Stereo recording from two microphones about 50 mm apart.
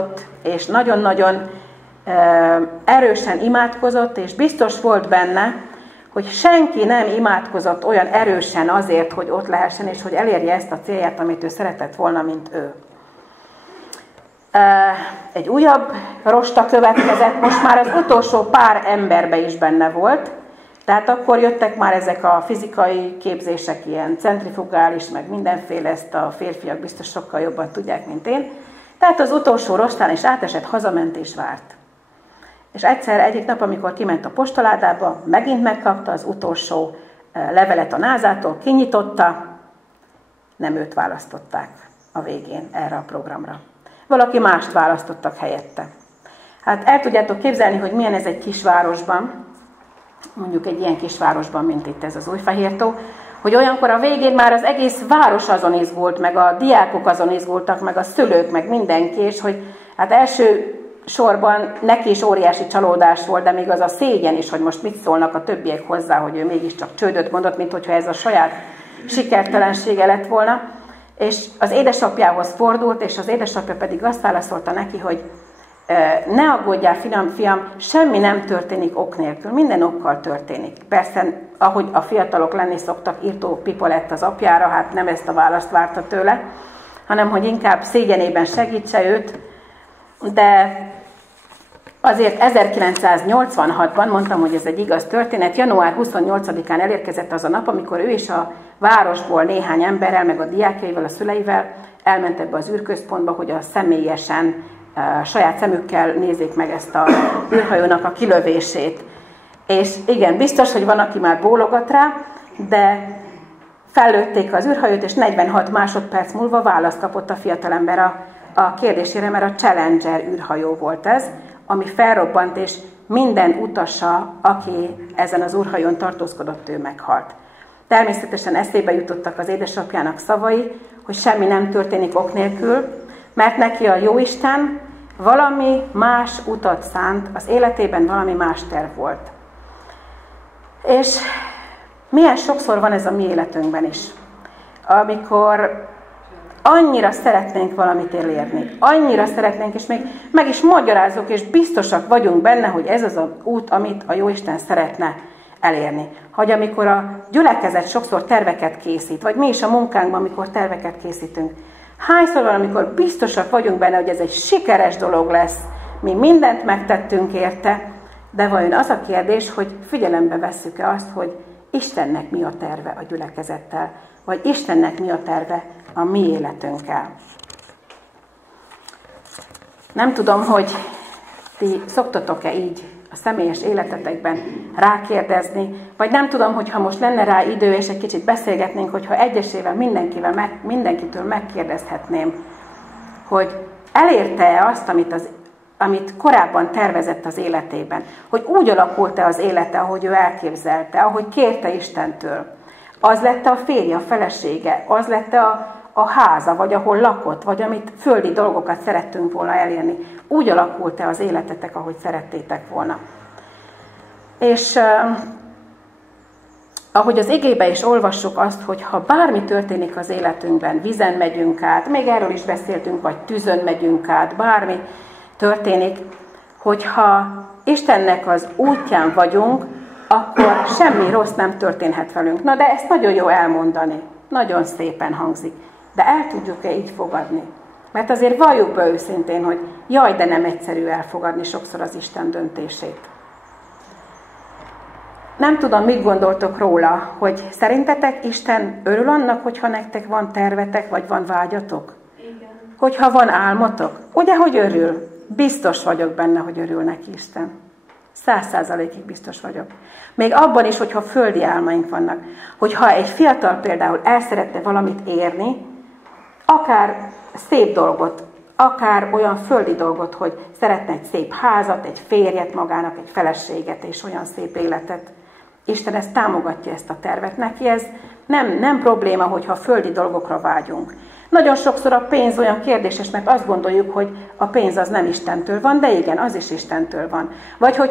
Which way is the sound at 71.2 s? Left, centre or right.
Left.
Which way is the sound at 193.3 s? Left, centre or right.
Left.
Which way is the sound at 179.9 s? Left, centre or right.
Left.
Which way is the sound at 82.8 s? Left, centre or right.
Left.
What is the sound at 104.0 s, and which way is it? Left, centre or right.
Speech, left.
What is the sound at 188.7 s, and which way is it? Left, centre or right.
A woman's voice, centre.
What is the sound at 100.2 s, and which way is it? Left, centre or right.
Speech, left.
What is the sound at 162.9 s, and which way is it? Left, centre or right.
A woman's voice, left.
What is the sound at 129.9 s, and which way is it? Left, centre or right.
A woman's voice, left.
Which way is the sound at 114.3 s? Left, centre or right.
Right.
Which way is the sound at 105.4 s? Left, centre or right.
Centre.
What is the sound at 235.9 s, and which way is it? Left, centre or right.
Speech, left.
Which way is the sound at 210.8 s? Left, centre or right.
Left.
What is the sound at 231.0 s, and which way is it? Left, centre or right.
A woman's voice, left.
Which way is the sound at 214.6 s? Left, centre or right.
Left.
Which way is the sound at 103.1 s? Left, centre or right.
Centre.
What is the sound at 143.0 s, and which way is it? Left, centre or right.
A woman's voice, left.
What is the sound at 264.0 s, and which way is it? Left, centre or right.
A woman's voice, left.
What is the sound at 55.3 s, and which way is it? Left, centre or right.
A woman's voice, left.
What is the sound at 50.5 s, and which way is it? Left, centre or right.
A woman's voice, left.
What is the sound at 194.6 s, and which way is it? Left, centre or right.
A woman's voice, left.